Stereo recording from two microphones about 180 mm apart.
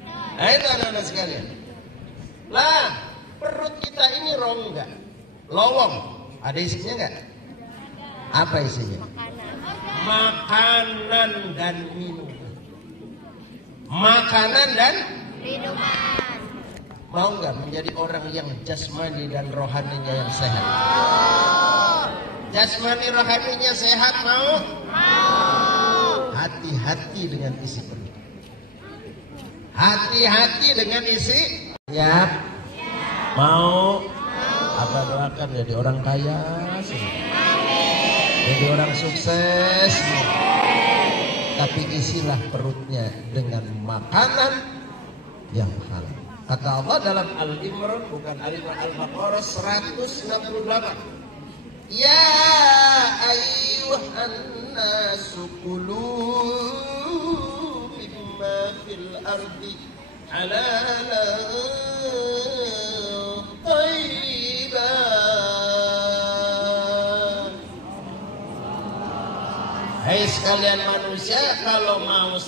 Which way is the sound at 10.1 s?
90° right.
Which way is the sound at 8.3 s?
90° right.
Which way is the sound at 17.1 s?
80° right.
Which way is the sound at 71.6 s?
50° left (ahead or behind).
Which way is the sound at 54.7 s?
60° right (ahead or behind).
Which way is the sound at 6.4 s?
90° right.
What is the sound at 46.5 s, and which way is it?
A man's voice, 60° right (ahead or behind).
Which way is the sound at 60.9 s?
60° right (ahead or behind).